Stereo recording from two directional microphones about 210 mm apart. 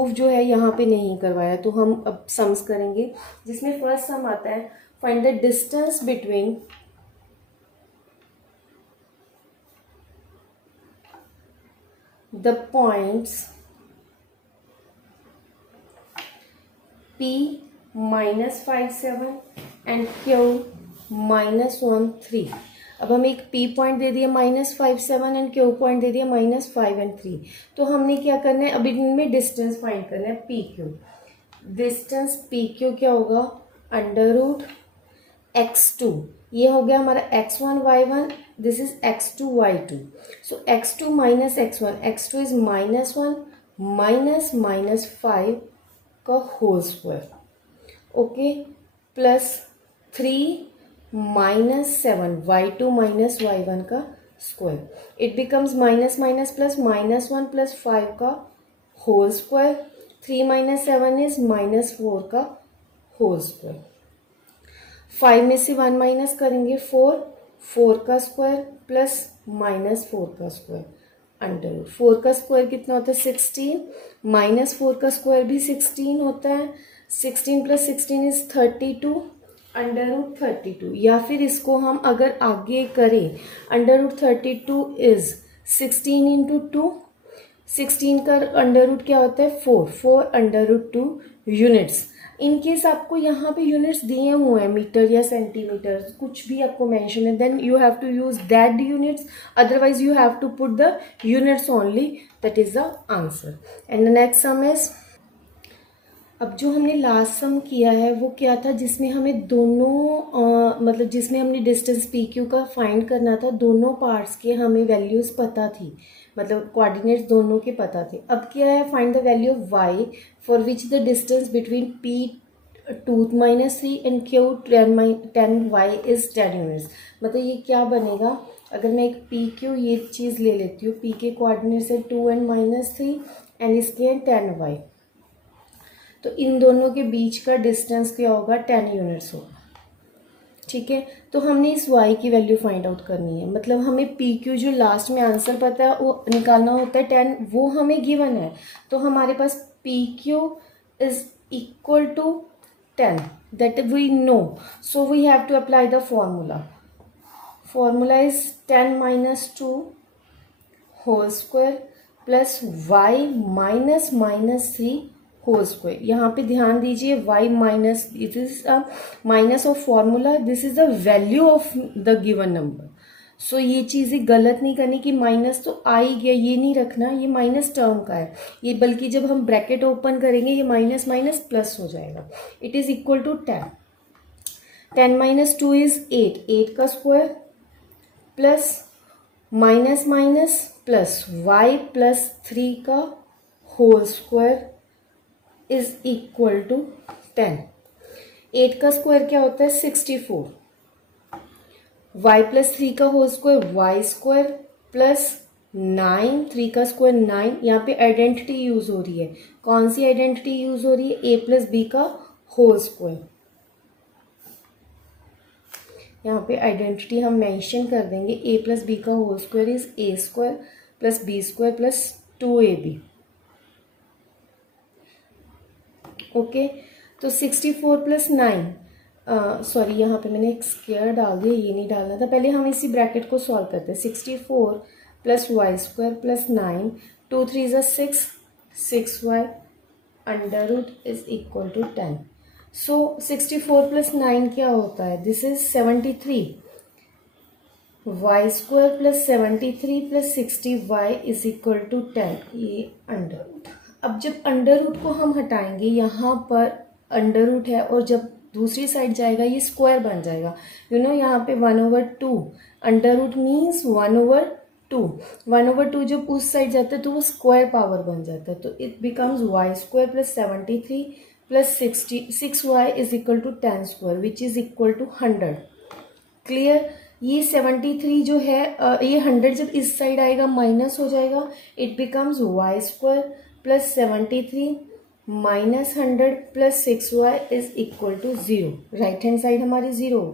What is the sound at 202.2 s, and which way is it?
A woman's voice, 50° left (ahead or behind).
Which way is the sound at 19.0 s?
50° left (ahead or behind).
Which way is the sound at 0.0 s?
50° left (ahead or behind).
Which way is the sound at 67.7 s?
50° left (ahead or behind).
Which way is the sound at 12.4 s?
50° left (ahead or behind).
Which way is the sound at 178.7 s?
50° left (ahead or behind).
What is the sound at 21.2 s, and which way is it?
A woman's voice, 50° left (ahead or behind).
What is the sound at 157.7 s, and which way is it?
A woman's voice, 50° left (ahead or behind).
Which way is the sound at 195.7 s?
50° left (ahead or behind).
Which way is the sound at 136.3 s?
50° left (ahead or behind).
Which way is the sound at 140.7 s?
50° left (ahead or behind).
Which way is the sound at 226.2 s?
50° left (ahead or behind).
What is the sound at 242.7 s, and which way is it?
Speech, 45° left (ahead or behind).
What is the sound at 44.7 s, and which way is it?
A woman's voice, 50° left (ahead or behind).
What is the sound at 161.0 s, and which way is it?
A woman's voice, 50° left (ahead or behind).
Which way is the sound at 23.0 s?
50° left (ahead or behind).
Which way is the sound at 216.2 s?
50° left (ahead or behind).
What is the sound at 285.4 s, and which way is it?
Speech, 45° left (ahead or behind).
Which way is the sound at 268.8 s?
45° left (ahead or behind).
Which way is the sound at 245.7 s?
45° left (ahead or behind).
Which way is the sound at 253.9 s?
45° left (ahead or behind).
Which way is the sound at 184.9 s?
50° left (ahead or behind).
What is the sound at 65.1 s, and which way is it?
A woman's voice, 50° left (ahead or behind).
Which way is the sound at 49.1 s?
45° left (ahead or behind).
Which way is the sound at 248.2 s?
45° left (ahead or behind).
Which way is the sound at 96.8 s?
50° left (ahead or behind).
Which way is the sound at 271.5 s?
45° left (ahead or behind).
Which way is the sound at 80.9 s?
50° left (ahead or behind).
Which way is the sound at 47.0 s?
45° left (ahead or behind).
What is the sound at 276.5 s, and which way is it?
Speech, 45° left (ahead or behind).